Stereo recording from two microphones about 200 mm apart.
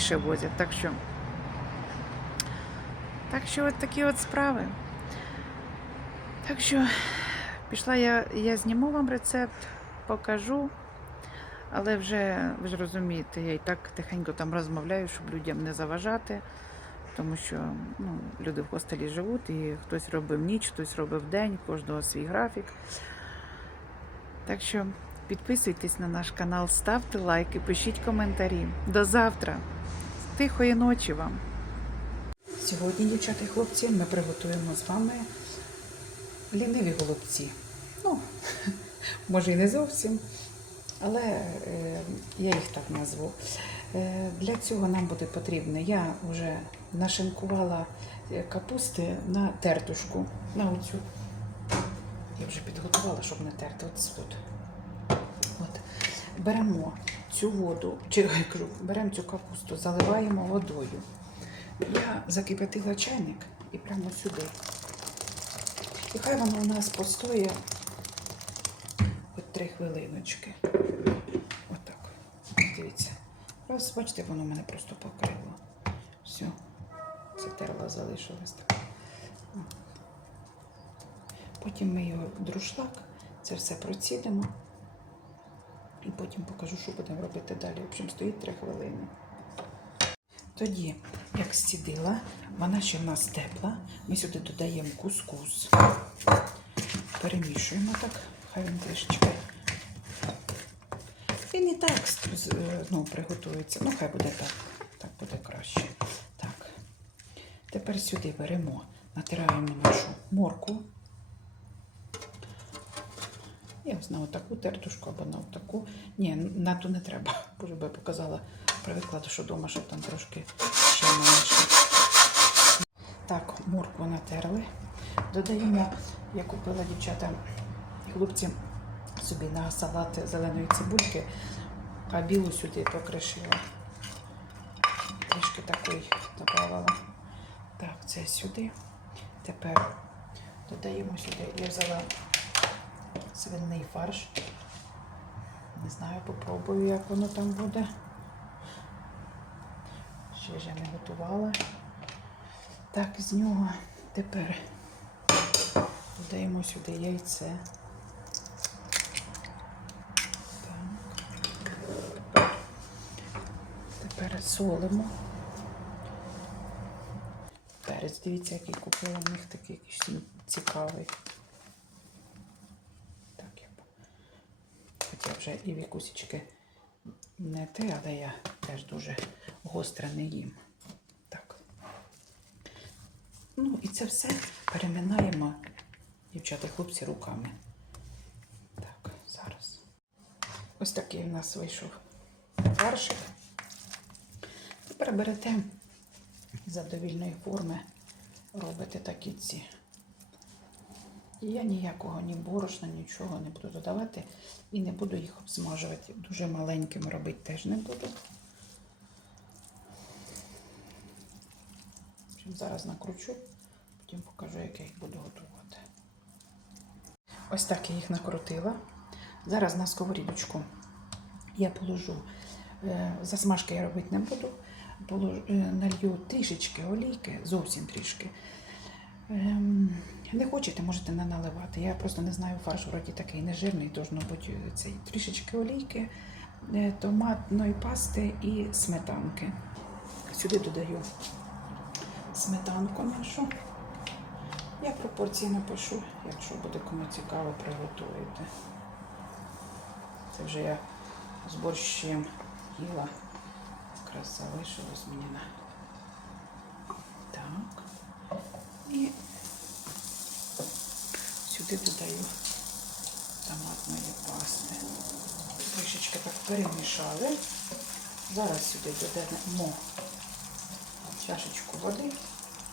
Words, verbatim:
ще возять. Так що, так що от такі от справи. Так що, пішла я, я зніму вам рецепт, покажу. Але вже, ви ж розумієте, я і так тихенько там розмовляю, щоб людям не заважати. Тому що ну, люди в хостелі живуть, і хтось робив ніч, хтось робив день, кожного свій графік. Так що підписуйтесь на наш канал, ставте лайки, пишіть коментарі. До завтра. Тихої ночі вам. Сьогодні, дівчата і хлопці, ми приготуємо з вами ліниві голубці. Ну, може і не зовсім, але е, я їх так назву. Е, для цього нам буде потрібно, я вже нашинкувала капусти на тертушку, на оцю. Я вже підготувала, щоб не терти. От тут. От. Беремо цю воду, чи я кажу, беремо цю капусту, заливаємо водою. Я закип'ятила чайник і прямо сюди. І хай воно у нас постоє от три хвилиночки. Отак. Дивіться. Раз, бачите, воно мене просто покрило. Все. Це терла залишилась так. Потім ми його в друшлак, це все процідимо. І потім покажу, що будемо робити далі. В общем, стоїть три хвилини. Тоді, як зцідила, вона ще в нас тепла. Ми сюди додаємо кускус. Перемішуємо так, хай він трішечки. Він і так ну, приготується. Ну, хай буде так. Так буде краще. Так. Тепер сюди беремо, натираємо нашу моркву. Я на отаку тертушку або на отаку. Ні, на ту не треба. Боже, би я показала, привикла, що вдома, щоб там трошки ще менше. Так, моркву натерли. Додаємо, я купила, дівчата і хлопці, собі на салат зеленої цибульки, а білу сюди покришила. Трішки такої додавала. Так, це сюди. Тепер додаємо сюди, я взяла свиний фарш. Не знаю, попробую, як воно там буде. Ще ж я не готувала. Так, з нього тепер додаємо сюди яйце. Так. Тепер солимо. Перець, дивіться, який купила, в них такий якийсь цікавий. Хоча вже і вікусечки не те, але я теж дуже гостре не їм. Так. Ну і це все переминаємо, дівчата, хлопці, руками. Так, зараз. Ось такий у нас вийшов фаршик. Тепер берете задовільної форми, робите такі ці. І я ніякого ні борошна, нічого не буду додавати і не буду їх обсмажувати. Дуже маленькими робити теж не буду. Зараз накручу, потім покажу, як я їх буду готувати. Ось так я їх накрутила. Зараз на сковорідочку я положу, засмажки я робити не буду, положу, налью трішечки олійки, зовсім трішки. Не хочете, можете не наливати. Я просто не знаю, фарш вроді такий нежирний, должно бути цей трішечки олійки, томатної пасти і сметанки. Сюди додаю сметанку нашу. Я пропорції напишу, якщо буде кому цікаво, приготуєте. Це вже я з борщем їла. Якраз залишилось мені на. Так. І сюди додаю томатної пасти. Трішечки так перемішали. Зараз сюди додаємо чашечку води.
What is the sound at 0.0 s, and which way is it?
Speech, centre (ahead or behind).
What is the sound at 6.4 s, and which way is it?
Speech, 5° left (ahead or behind).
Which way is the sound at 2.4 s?
5° left (ahead or behind).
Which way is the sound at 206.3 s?
35° left (ahead or behind).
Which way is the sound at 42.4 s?
25° left (ahead or behind).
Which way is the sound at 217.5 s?
20° left (ahead or behind).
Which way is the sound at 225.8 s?
25° left (ahead or behind).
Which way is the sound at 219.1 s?
20° left (ahead or behind).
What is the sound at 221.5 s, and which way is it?
Speech, 30° left (ahead or behind).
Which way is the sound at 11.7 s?
5° left (ahead or behind).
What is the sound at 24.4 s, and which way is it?
Speech, 5° left (ahead or behind).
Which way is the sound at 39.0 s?
25° left (ahead or behind).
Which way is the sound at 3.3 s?
Centre (ahead or behind).